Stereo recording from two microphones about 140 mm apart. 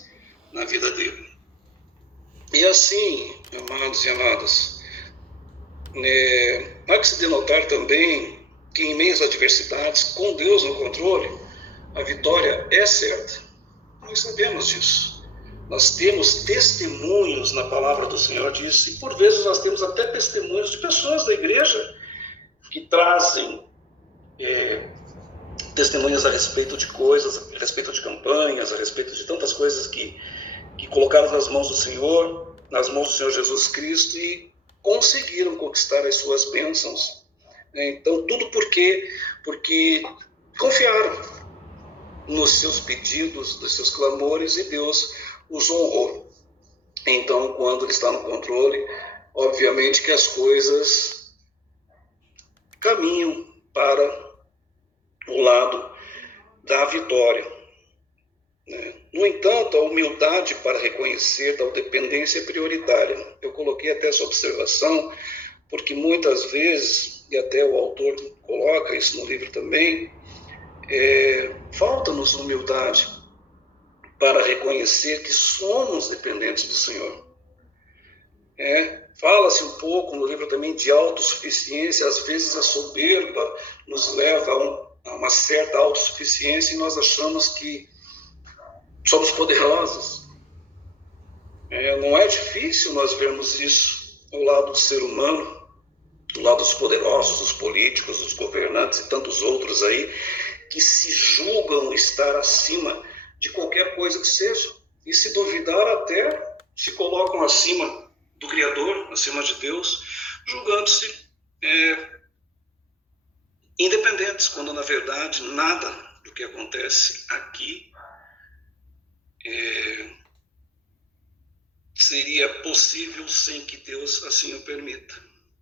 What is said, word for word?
na vida dele. E assim, amados e amadas, é, há que se denotar também que em meio às adversidades, com Deus no controle, a vitória é certa. Nós sabemos disso. Nós temos testemunhos na palavra do Senhor disso, e por vezes nós temos até testemunhos de pessoas da igreja que trazem é, testemunhas a respeito de coisas, a respeito de campanhas, a respeito de tantas coisas que, que colocaram nas mãos do Senhor, nas mãos do Senhor Jesus Cristo, e conseguiram conquistar as suas bênçãos. Então, tudo porque, porque confiaram nos seus pedidos, nos seus clamores, e Deus os honrou. Então, quando Ele está no controle, obviamente que as coisas caminham para o lado da vitória. Né? No entanto, a humildade para reconhecer tal dependência é prioritária. Eu coloquei até essa observação, porque muitas vezes, e até o autor coloca isso no livro também, é, falta-nos humildade para reconhecer que somos dependentes do Senhor. É, fala-se um pouco no livro também de autossuficiência. Às vezes a soberba nos leva a, um, a uma certa autossuficiência e nós achamos que somos poderosos. É, não é difícil nós vermos isso ao lado do ser humano, do lado dos poderosos, dos políticos, dos governantes e tantos outros aí, que se julgam estar acima de qualquer coisa que seja. E se duvidar até se colocam acima do Criador, acima de Deus, julgando-se é, independentes, quando na verdade nada do que acontece aqui é, seria possível sem que Deus assim o permita.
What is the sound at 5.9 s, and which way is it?
Speech, 20° right (ahead or behind).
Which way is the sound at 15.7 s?
20° right (ahead or behind).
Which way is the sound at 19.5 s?
60° right (ahead or behind).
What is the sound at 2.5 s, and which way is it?
Speech, 25° right (ahead or behind).